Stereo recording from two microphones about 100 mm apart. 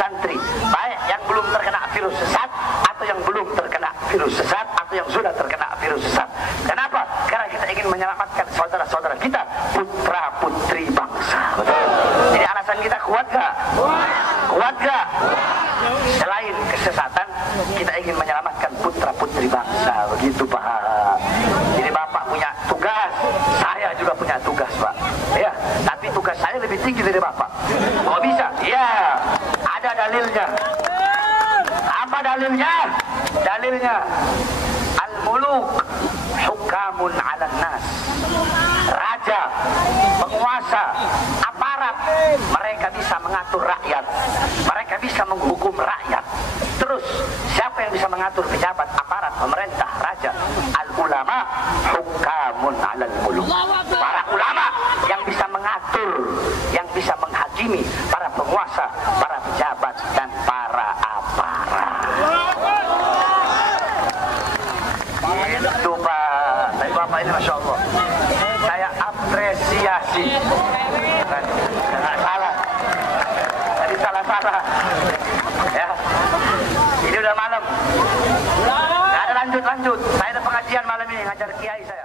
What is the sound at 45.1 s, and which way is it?
Radio, 5° right (ahead or behind).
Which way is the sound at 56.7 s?
5° right (ahead or behind).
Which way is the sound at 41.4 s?
5° right (ahead or behind).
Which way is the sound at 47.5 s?
5° right (ahead or behind).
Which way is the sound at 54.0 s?
5° right (ahead or behind).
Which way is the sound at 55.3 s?
5° right (ahead or behind).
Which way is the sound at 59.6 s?
5° right (ahead or behind).